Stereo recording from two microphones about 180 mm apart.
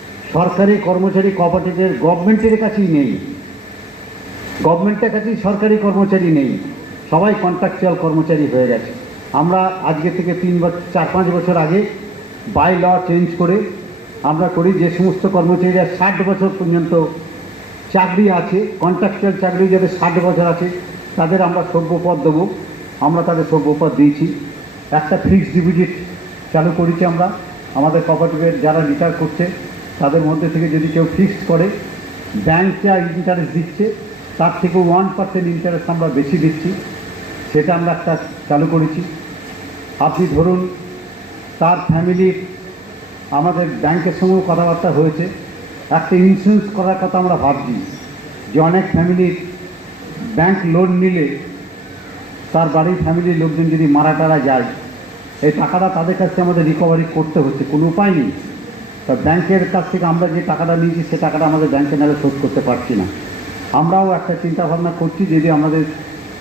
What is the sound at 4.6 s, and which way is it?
A man's voice, 30° right (ahead or behind).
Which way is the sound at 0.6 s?
30° right (ahead or behind).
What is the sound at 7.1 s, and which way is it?
A man's voice, 40° right (ahead or behind).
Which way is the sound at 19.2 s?
30° right (ahead or behind).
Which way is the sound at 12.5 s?
35° right (ahead or behind).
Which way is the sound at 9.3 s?
35° right (ahead or behind).